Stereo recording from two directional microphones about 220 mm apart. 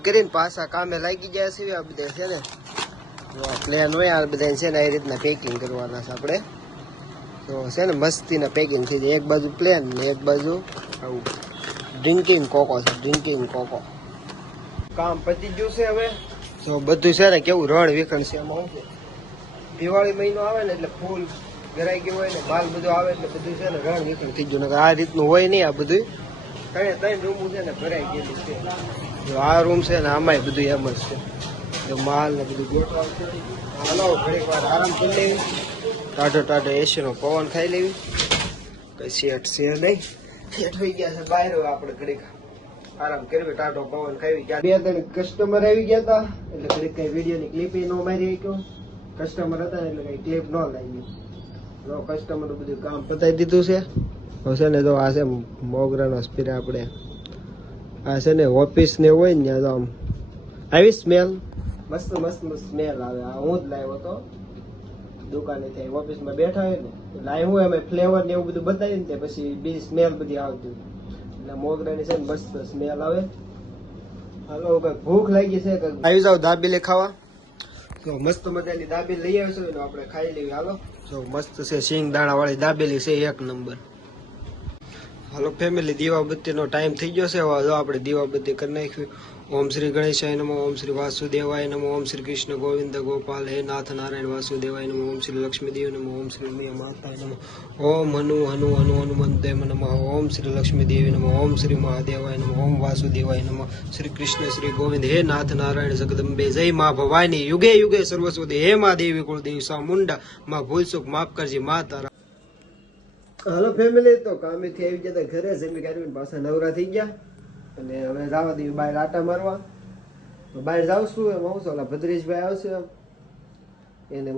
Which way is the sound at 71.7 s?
Centre (ahead or behind).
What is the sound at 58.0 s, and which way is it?
Speech, 10° right (ahead or behind).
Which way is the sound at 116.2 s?
5° right (ahead or behind).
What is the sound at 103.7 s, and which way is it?
Speech, centre (ahead or behind).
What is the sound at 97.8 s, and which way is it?
A man's voice, centre (ahead or behind).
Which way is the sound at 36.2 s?
15° right (ahead or behind).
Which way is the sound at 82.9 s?
5° right (ahead or behind).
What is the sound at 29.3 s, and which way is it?
Speech, 5° right (ahead or behind).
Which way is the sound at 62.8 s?
Centre (ahead or behind).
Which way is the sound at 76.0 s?
20° right (ahead or behind).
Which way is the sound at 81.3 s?
10° right (ahead or behind).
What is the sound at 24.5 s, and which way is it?
Speech, 15° right (ahead or behind).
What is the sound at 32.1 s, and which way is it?
Speech, centre (ahead or behind).